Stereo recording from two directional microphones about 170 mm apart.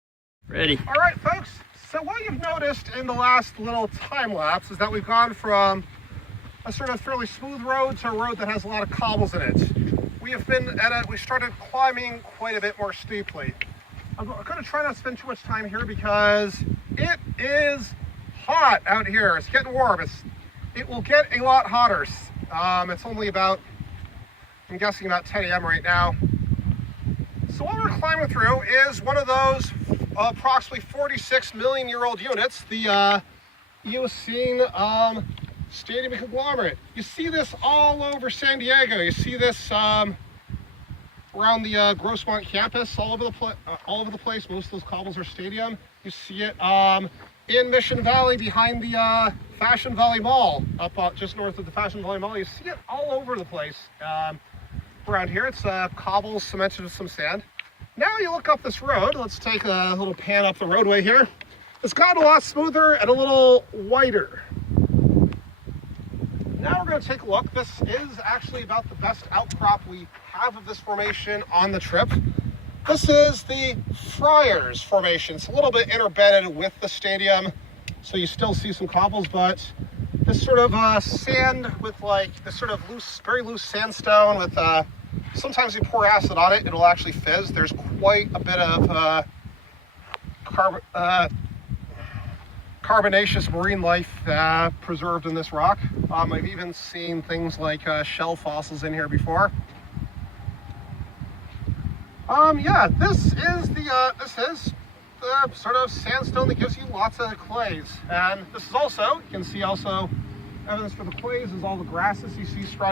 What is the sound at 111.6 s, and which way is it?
Speech, 10° left (ahead or behind).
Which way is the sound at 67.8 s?
50° left (ahead or behind).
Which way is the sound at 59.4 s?
25° left (ahead or behind).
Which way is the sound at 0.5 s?
5° right (ahead or behind).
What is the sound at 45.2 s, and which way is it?
Speech, 40° left (ahead or behind).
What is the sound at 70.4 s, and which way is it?
Speech, 25° left (ahead or behind).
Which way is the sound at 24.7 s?
10° left (ahead or behind).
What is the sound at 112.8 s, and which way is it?
Speech, 25° left (ahead or behind).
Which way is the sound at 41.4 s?
40° left (ahead or behind).